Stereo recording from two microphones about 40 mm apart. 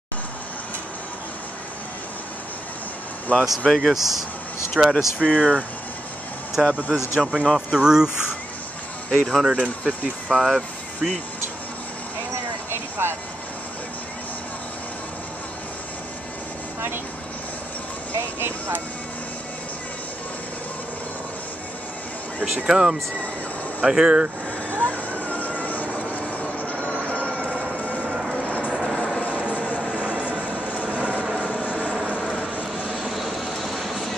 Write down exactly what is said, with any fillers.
Las Vegas Stratosphere. Tabitha's jumping off the roof. eight hundred fifty-five feet. eight hundred eighty-five. Honey, eight eighty-five. Here she comes. I hear her.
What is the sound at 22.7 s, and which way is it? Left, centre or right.
Speech, centre.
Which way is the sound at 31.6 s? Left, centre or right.
Left.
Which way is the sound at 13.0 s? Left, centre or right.
Right.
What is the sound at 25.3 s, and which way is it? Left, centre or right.
Vehicle, left.